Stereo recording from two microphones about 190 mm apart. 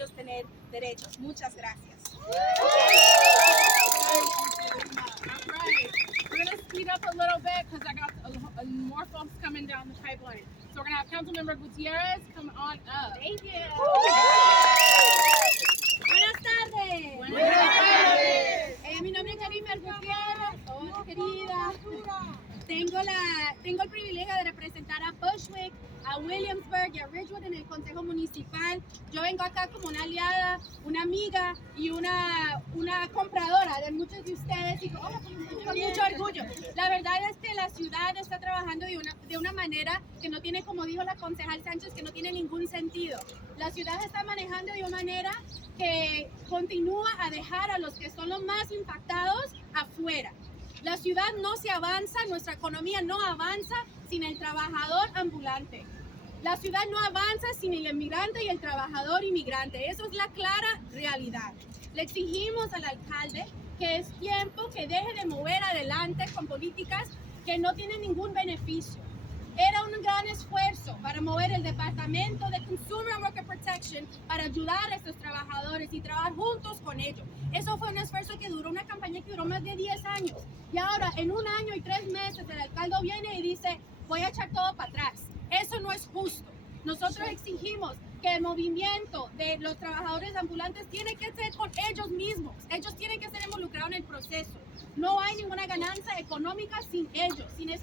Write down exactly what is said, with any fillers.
tener derechos. Muchas gracias. All right. We're going to speed up a little bit because I got a, a, more folks coming down the pipeline. So we're going to have Councilmember Gutierrez come on up. Thank you. Buenas tardes. Buenas tardes. Eh, mi nombre es Jennifer Gutierrez. Hola, querida. Tengo, la, tengo el privilegio de representar a Bushwick, a Williamsburg y a Ridgewood en el Consejo Municipal. Yo vengo acá como una aliada, una amiga y una, una compradora de muchos de ustedes y con, oh, con mucho orgullo. La verdad es que la ciudad está trabajando de una, de una manera que no tiene, como dijo la concejal Sánchez, que no tiene ningún sentido. La ciudad está manejando de una manera que continúa a dejar a los que son los más impactados afuera. La ciudad no se avanza, nuestra economía no avanza sin el trabajador ambulante. La ciudad no avanza sin el inmigrante y el trabajador inmigrante. Eso es la clara realidad. Le exigimos al alcalde que es tiempo que deje de mover adelante con políticas que no tienen ningún beneficio. Era un gran esfuerzo para mover el Departamento de Consumer and Worker Protection para ayudar a estos trabajadores y trabajar juntos con ellos. Eso fue un esfuerzo que duró, una campaña que duró más de diez años. Y ahora, en un año y tres meses, el alcalde viene y dice, voy a echar todo para atrás. Eso no es justo. Nosotros exigimos que el movimiento de los trabajadores ambulantes tiene que ser con ellos mismos. Ellos tienen que ser involucrados en el proceso. No hay ninguna ganancia económica sin ellos, sin,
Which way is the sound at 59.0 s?
5° left (ahead or behind).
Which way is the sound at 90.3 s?
5° left (ahead or behind).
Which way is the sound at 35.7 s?
Centre (ahead or behind).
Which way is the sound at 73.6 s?
10° left (ahead or behind).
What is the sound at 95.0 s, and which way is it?
A woman's voice, 5° left (ahead or behind).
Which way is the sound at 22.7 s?
5° left (ahead or behind).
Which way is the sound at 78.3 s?
10° left (ahead or behind).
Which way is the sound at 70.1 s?
5° left (ahead or behind).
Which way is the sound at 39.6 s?
5° left (ahead or behind).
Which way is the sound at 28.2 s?
5° left (ahead or behind).